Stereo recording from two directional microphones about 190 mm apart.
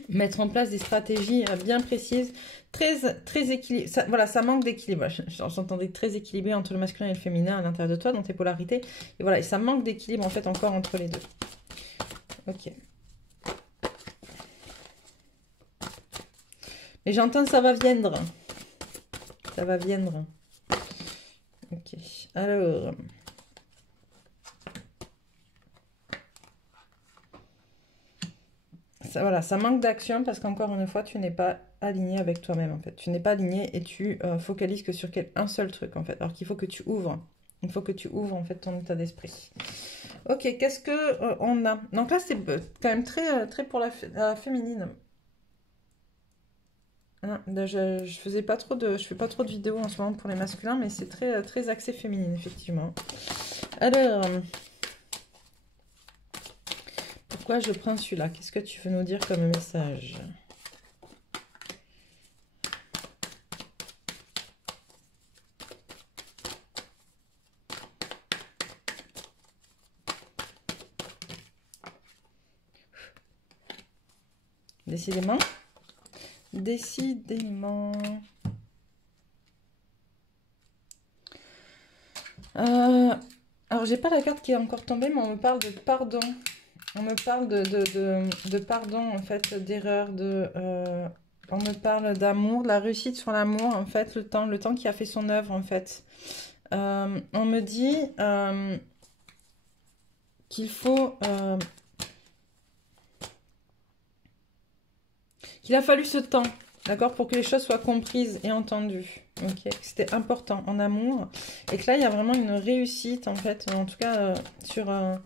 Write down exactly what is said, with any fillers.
mettre en place des stratégies bien précises, très, très équilibrées. Voilà, ça manque d'équilibre. J'entendais très équilibré entre le masculin et le féminin à l'intérieur de toi, dans tes polarités. Et voilà, et ça manque d'équilibre en fait encore entre les deux. Ok. Mais j'entends ça va viendre. Ça va viendre. Ok. Alors... Ça, voilà, ça manque d'action parce qu'encore une fois, tu n'es pas aligné avec toi-même, en fait. Tu n'es pas aligné et tu euh, focalises que sur quel, un seul truc, en fait. Alors qu'il faut que tu ouvres. Il faut que tu ouvres, en fait, ton état d'esprit. Ok, qu'est-ce que euh, on a? Donc là, c'est quand même très, très pour la, la féminine. Hein, je, je faisais pas trop de, je fais pas trop de vidéos en ce moment pour les masculins, mais c'est très, très axé féminine, effectivement. Alors... Pourquoi je prends celui-là? Qu'est-ce que tu veux nous dire comme message? Décidément. Décidément. Euh, alors, j'ai pas la carte qui est encore tombée, mais on me parle de pardon. On me parle de, de, de, de pardon, en fait, d'erreur, de... Euh, on me parle d'amour, de la réussite sur l'amour, en fait, le temps, le temps qui a fait son œuvre, en fait. Euh, on me dit euh, qu'il faut... Euh, qu'il a fallu ce temps, d'accord, pour que les choses soient comprises et entendues. Ok, c'était important en amour. Et que là, il y a vraiment une réussite, en fait, en tout cas, euh, sur... Euh,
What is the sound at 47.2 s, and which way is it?
Speech, 25° left (ahead or behind).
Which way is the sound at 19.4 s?
30° left (ahead or behind).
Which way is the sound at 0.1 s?
45° left (ahead or behind).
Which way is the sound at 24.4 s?
40° left (ahead or behind).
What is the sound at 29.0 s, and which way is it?
Speech, 35° left (ahead or behind).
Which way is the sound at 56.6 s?
30° left (ahead or behind).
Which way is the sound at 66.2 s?
30° left (ahead or behind).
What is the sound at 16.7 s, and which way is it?
Speech, 40° left (ahead or behind).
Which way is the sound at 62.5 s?
25° left (ahead or behind).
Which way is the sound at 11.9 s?
30° left (ahead or behind).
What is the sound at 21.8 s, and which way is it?
Speech, 35° left (ahead or behind).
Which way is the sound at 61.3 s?
30° left (ahead or behind).